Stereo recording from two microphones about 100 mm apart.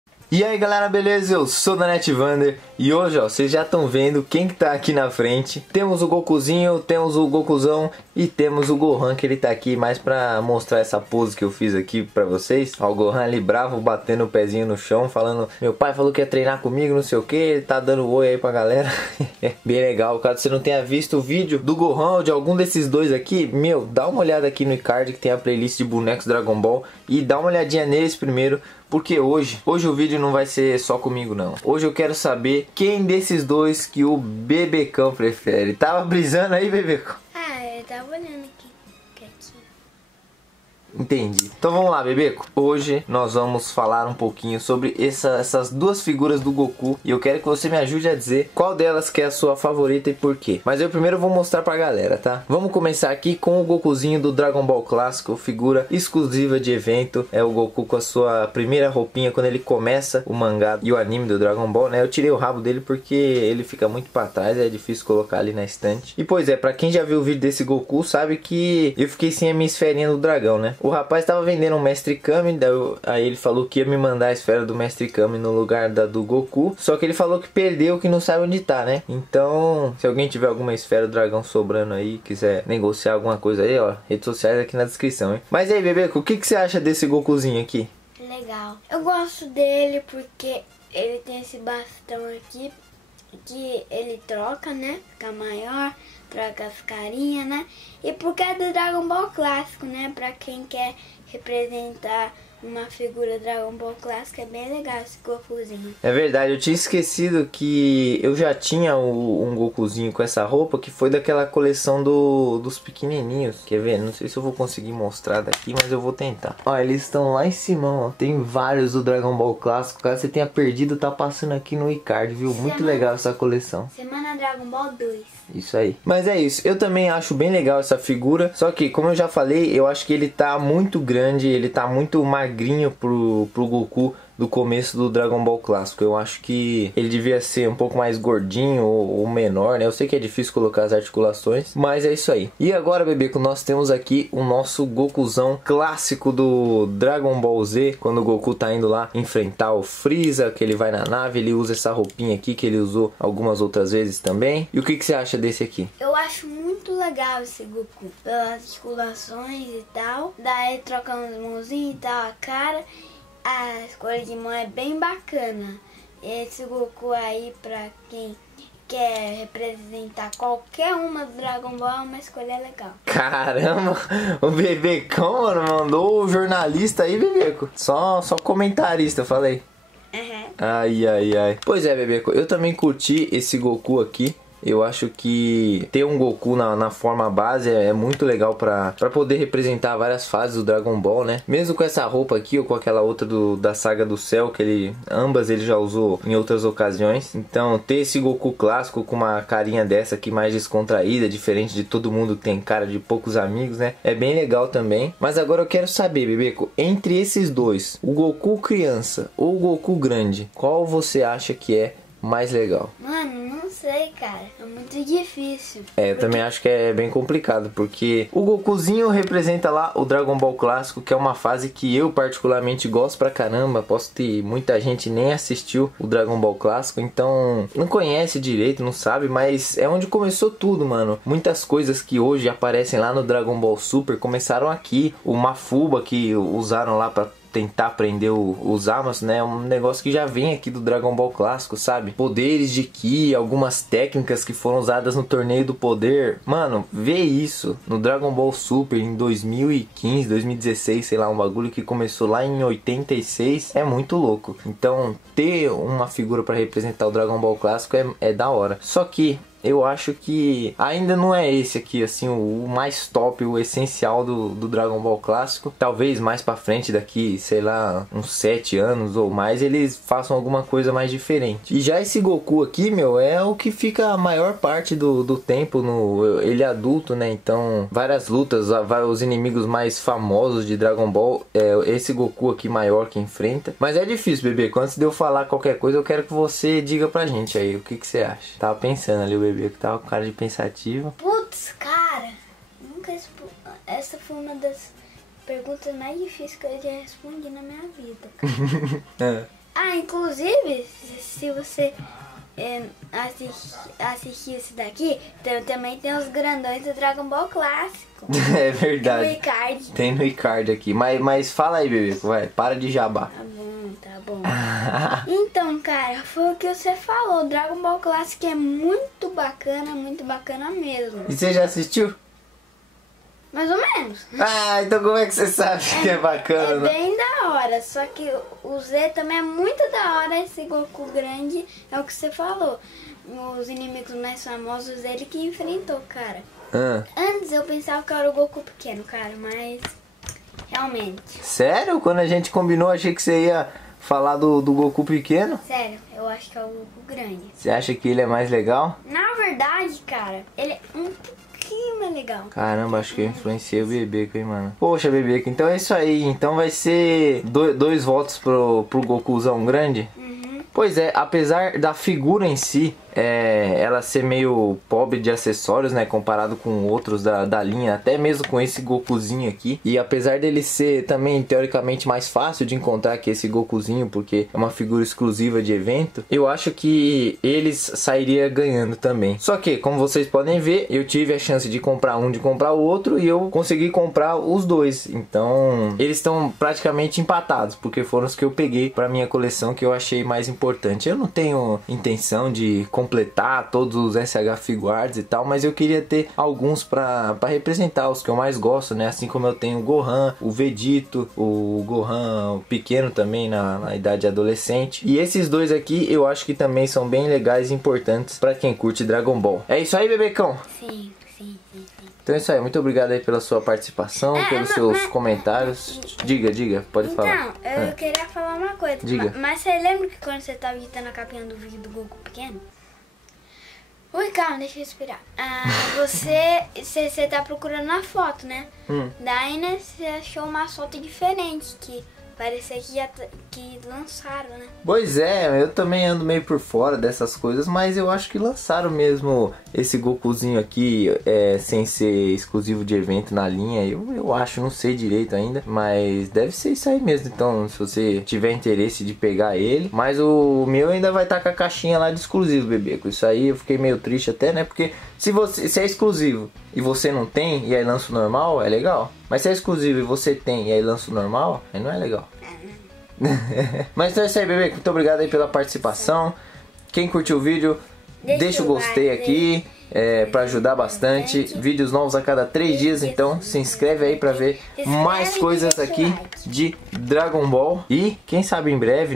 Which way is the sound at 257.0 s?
40° right (ahead or behind).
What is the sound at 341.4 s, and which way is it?
Speech, centre (ahead or behind).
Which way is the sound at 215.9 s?
25° right (ahead or behind).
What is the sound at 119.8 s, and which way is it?
Speech, 15° right (ahead or behind).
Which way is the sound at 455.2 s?
15° left (ahead or behind).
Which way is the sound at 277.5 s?
25° right (ahead or behind).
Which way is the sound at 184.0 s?
35° right (ahead or behind).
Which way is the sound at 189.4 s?
25° right (ahead or behind).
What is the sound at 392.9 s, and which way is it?
Speech, 15° right (ahead or behind).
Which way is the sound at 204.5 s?
45° right (ahead or behind).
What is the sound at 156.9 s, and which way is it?
Child singing, 40° left (ahead or behind).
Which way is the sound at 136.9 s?
5° right (ahead or behind).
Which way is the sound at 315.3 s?
35° left (ahead or behind).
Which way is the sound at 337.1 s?
35° left (ahead or behind).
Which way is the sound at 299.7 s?
35° left (ahead or behind).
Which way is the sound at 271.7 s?
30° right (ahead or behind).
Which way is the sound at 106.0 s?
5° right (ahead or behind).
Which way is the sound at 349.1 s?
35° left (ahead or behind).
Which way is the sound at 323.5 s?
40° left (ahead or behind).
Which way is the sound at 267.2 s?
20° right (ahead or behind).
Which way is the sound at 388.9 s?
25° right (ahead or behind).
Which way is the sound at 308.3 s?
10° right (ahead or behind).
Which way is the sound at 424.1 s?
Centre (ahead or behind).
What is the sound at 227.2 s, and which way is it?
Speech, 40° right (ahead or behind).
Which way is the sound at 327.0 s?
35° left (ahead or behind).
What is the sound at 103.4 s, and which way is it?
Speech, 40° left (ahead or behind).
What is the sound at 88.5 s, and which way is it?
Child singing, 35° left (ahead or behind).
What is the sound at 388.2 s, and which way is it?
Speech, 25° right (ahead or behind).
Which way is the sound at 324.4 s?
5° left (ahead or behind).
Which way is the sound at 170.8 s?
35° left (ahead or behind).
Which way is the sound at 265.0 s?
30° right (ahead or behind).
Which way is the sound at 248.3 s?
30° right (ahead or behind).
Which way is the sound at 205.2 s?
30° right (ahead or behind).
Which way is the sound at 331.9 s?
35° left (ahead or behind).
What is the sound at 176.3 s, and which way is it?
Speech, 10° left (ahead or behind).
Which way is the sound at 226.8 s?
25° right (ahead or behind).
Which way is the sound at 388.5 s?
15° right (ahead or behind).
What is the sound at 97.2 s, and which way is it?
Speech, 35° left (ahead or behind).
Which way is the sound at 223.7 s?
5° right (ahead or behind).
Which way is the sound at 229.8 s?
30° right (ahead or behind).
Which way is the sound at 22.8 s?
20° right (ahead or behind).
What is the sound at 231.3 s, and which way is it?
Speech, 20° right (ahead or behind).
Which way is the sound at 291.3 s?
35° left (ahead or behind).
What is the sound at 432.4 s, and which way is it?
Speech, 5° left (ahead or behind).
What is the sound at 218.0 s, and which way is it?
Speech, 5° right (ahead or behind).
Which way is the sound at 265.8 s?
10° right (ahead or behind).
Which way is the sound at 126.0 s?
65° right (ahead or behind).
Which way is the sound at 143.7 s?
30° right (ahead or behind).